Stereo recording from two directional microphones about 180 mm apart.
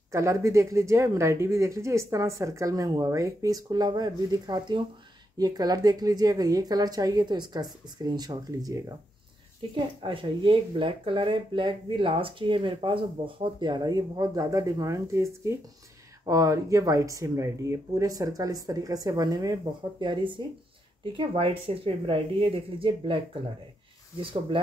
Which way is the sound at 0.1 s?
15° right (ahead or behind).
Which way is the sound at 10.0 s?
30° right (ahead or behind).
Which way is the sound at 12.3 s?
30° right (ahead or behind).